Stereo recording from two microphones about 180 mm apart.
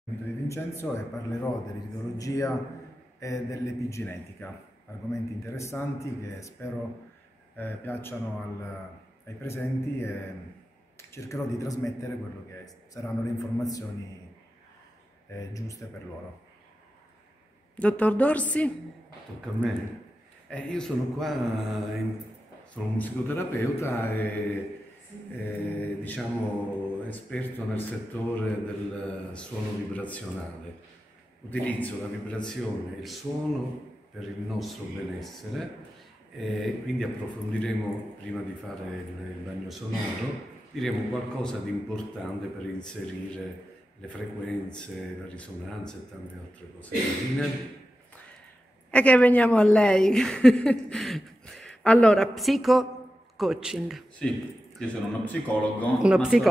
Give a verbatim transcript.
Sono Di Vincenzo e parlerò dell'iridologia e dell'epigenetica, argomenti interessanti che spero eh, piacciono al, ai presenti, e cercherò di trasmettere quello che saranno le informazioni eh, giuste per loro. Dottor Dorsi? Tocca a me. Eh, io sono qua, sono un musicoterapeuta e eh, diciamo esperto nel settore del suono vibrazionale. Utilizzo la vibrazione e il suono per il nostro benessere, e quindi approfondiremo, prima di fare il bagno sonoro, diremo qualcosa di importante per inserire le frequenze, la risonanza e tante altre cose. E che veniamo a lei. Allora, psico coaching. Sì, io sono uno psicologo. Uno psicologo.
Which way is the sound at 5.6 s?
15° left (ahead or behind).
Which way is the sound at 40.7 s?
Centre (ahead or behind).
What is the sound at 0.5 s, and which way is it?
A man's voice, 15° left (ahead or behind).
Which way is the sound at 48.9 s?
10° left (ahead or behind).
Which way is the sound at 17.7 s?
5° left (ahead or behind).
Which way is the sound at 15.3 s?
20° left (ahead or behind).